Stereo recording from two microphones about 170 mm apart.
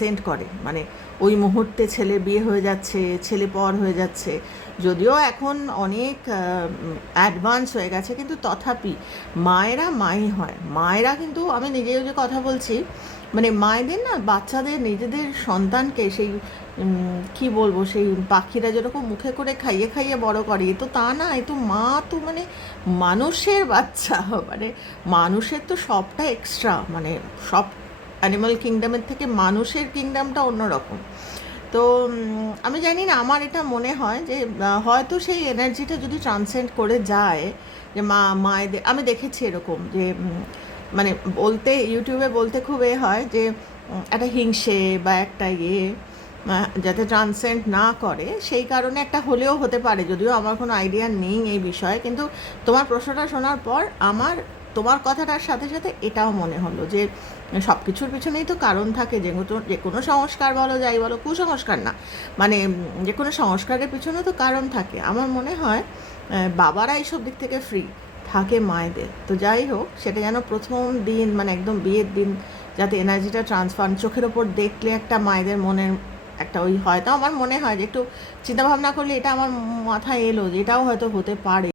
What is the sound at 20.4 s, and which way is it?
A woman's voice, 25° left (ahead or behind).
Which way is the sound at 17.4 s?
25° left (ahead or behind).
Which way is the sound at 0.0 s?
20° left (ahead or behind).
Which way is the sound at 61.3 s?
25° left (ahead or behind).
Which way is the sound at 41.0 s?
20° left (ahead or behind).